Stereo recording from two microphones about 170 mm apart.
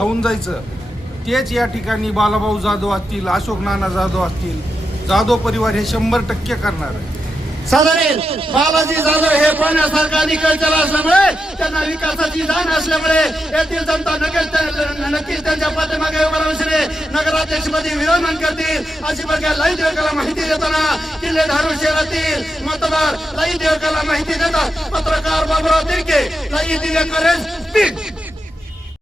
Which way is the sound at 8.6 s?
20° right (ahead or behind).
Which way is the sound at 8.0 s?
35° right (ahead or behind).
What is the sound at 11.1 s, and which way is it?
A man's voice, 5° left (ahead or behind).